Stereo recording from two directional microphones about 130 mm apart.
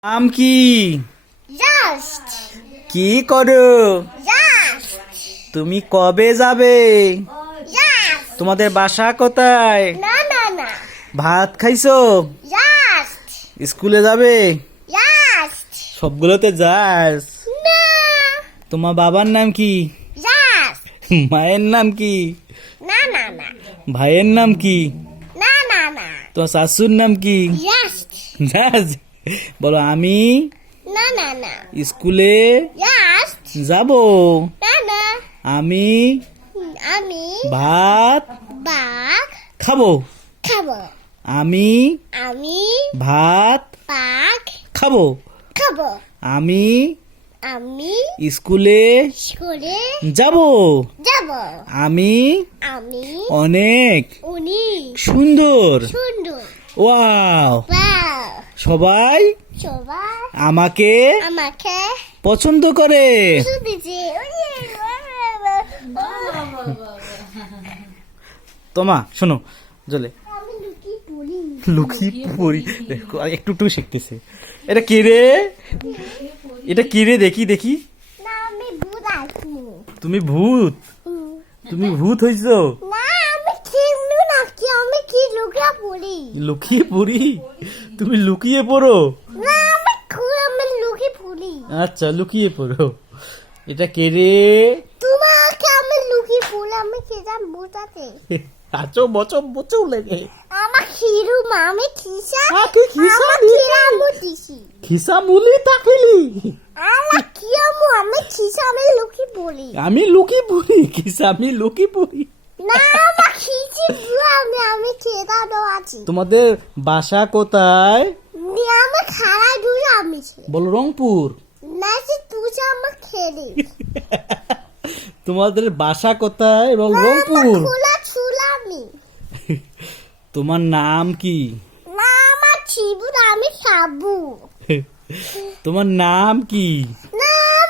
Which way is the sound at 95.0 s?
25° right (ahead or behind).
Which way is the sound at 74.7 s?
Centre (ahead or behind).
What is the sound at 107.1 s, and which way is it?
A child's voice, 10° right (ahead or behind).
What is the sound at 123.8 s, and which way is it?
Speech, 55° right (ahead or behind).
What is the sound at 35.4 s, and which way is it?
Speech, 90° right.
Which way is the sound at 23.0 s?
20° right (ahead or behind).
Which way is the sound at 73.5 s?
35° right (ahead or behind).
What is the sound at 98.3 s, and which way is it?
Speech, 40° right (ahead or behind).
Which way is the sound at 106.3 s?
20° right (ahead or behind).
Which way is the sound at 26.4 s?
75° right (ahead or behind).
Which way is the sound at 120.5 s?
50° right (ahead or behind).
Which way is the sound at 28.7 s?
60° right (ahead or behind).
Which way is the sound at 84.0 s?
15° right (ahead or behind).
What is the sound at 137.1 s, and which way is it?
Babbling, 20° right (ahead or behind).